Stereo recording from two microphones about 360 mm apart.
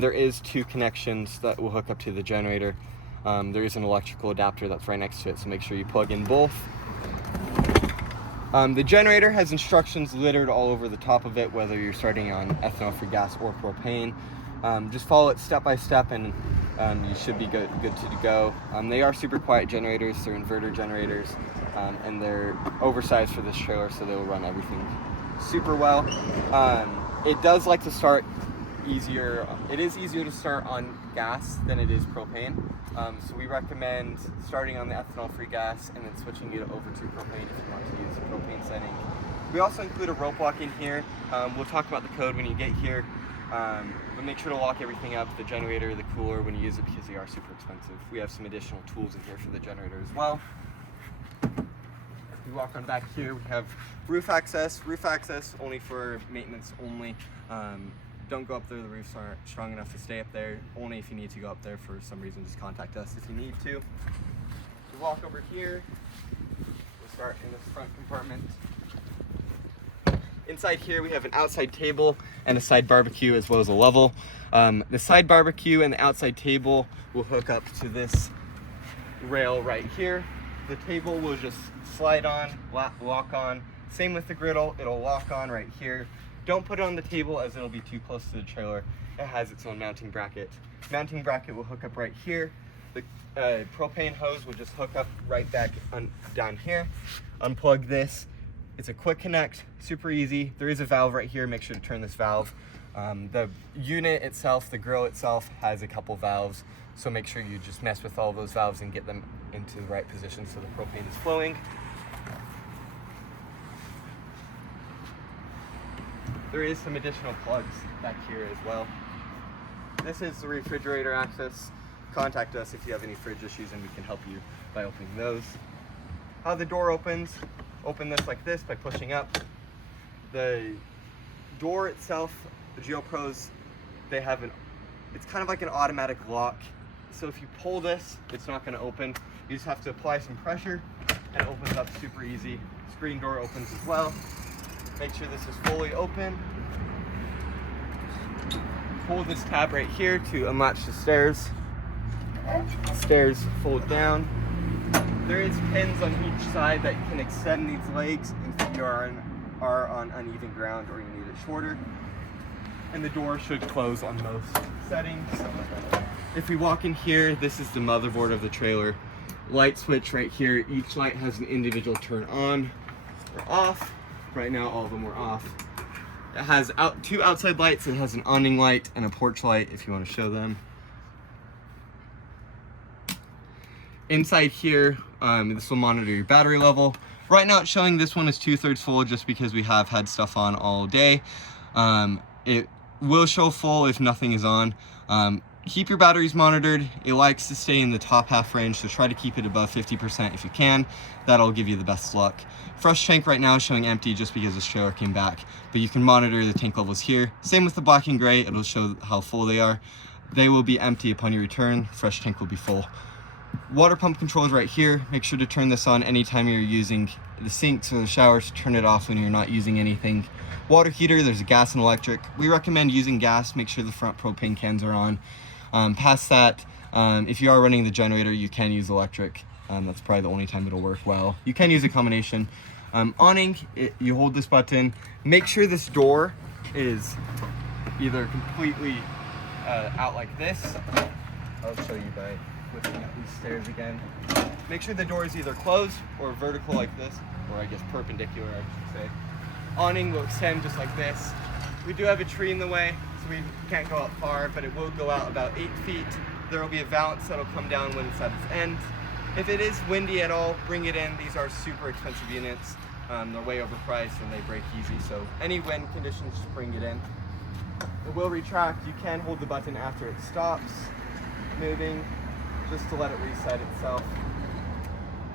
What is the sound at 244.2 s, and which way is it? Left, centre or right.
Speech, centre.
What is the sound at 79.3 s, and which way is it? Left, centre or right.
Speech, centre.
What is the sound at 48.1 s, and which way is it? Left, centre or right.
Speech, centre.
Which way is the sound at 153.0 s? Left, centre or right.
Left.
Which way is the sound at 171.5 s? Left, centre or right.
Left.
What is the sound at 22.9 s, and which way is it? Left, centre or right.
Speech, right.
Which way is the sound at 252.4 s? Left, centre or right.
Centre.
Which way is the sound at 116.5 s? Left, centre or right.
Centre.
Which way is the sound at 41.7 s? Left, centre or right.
Centre.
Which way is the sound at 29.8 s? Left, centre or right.
Centre.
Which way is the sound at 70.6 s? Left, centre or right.
Left.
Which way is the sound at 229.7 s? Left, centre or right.
Left.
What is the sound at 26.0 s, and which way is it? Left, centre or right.
Speech, left.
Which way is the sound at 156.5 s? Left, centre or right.
Centre.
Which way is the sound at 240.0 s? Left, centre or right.
Centre.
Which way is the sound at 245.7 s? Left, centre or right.
Centre.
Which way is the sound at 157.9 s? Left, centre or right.
Centre.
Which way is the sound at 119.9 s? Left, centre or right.
Centre.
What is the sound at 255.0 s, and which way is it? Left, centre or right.
Speech, centre.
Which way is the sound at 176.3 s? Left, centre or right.
Centre.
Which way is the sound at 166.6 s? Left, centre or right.
Left.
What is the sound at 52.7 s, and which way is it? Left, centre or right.
Speech, centre.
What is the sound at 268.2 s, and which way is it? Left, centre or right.
Speech, centre.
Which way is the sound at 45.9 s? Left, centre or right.
Centre.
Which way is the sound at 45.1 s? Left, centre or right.
Centre.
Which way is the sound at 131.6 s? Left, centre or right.
Centre.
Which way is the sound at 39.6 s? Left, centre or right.
Centre.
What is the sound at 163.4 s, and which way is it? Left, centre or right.
Speech, centre.